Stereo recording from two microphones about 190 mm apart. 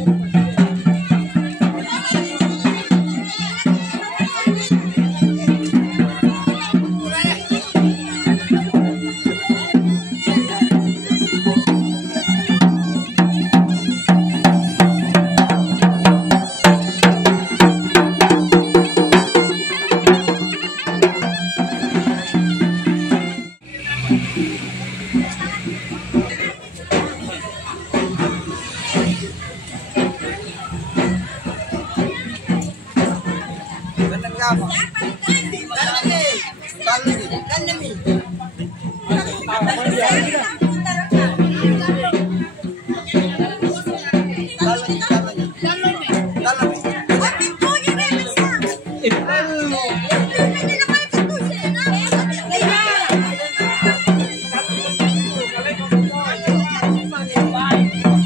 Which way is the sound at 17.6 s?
10° left (ahead or behind).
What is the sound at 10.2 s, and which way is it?
Music, 15° right (ahead or behind).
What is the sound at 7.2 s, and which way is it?
Music, 15° right (ahead or behind).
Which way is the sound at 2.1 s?
5° right (ahead or behind).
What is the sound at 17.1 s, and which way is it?
Music, 20° right (ahead or behind).